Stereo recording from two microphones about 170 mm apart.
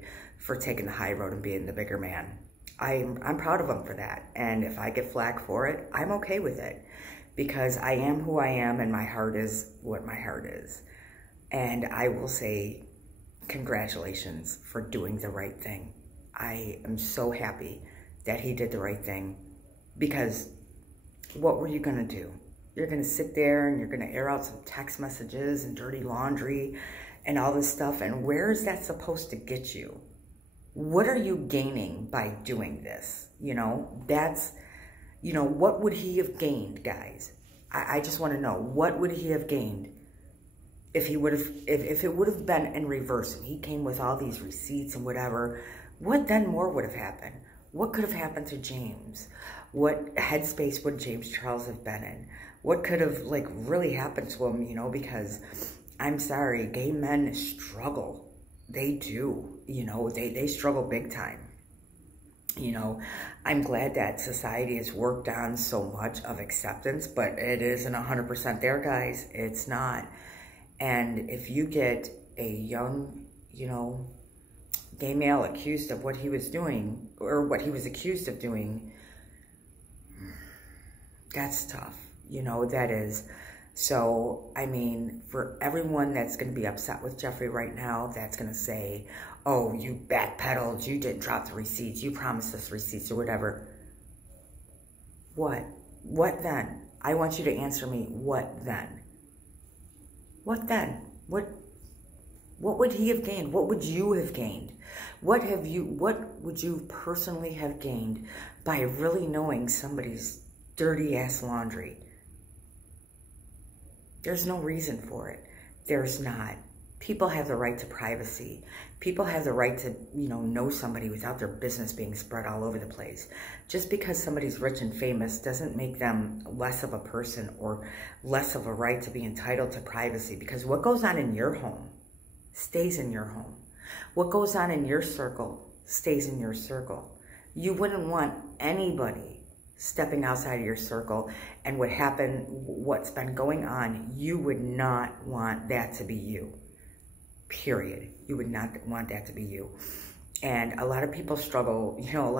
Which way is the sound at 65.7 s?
10° right (ahead or behind).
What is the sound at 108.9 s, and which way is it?
Speech, 15° right (ahead or behind).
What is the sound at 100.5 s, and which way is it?
Speech, 15° right (ahead or behind).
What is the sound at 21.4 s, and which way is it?
Speech, 15° right (ahead or behind).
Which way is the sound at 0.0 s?
10° right (ahead or behind).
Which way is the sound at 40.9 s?
15° right (ahead or behind).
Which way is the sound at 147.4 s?
10° right (ahead or behind).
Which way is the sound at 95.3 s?
15° right (ahead or behind).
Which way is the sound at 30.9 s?
15° right (ahead or behind).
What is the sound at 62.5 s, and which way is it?
Speech, 10° right (ahead or behind).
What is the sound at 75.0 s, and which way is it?
Speech, 15° right (ahead or behind).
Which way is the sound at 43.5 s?
15° right (ahead or behind).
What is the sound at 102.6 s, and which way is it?
Speech, 10° right (ahead or behind).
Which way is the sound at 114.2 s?
15° right (ahead or behind).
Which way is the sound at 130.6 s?
15° right (ahead or behind).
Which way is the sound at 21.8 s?
10° right (ahead or behind).